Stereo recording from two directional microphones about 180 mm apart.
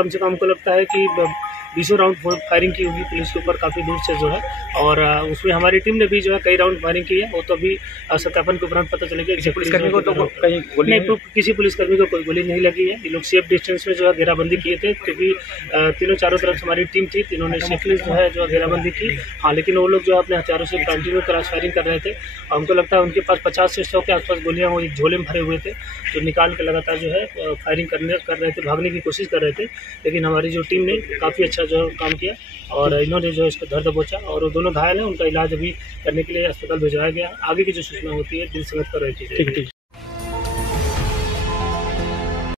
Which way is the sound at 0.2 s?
35° right (ahead or behind).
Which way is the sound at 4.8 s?
45° right (ahead or behind).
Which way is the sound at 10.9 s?
45° right (ahead or behind).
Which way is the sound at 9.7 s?
15° left (ahead or behind).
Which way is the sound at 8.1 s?
55° right (ahead or behind).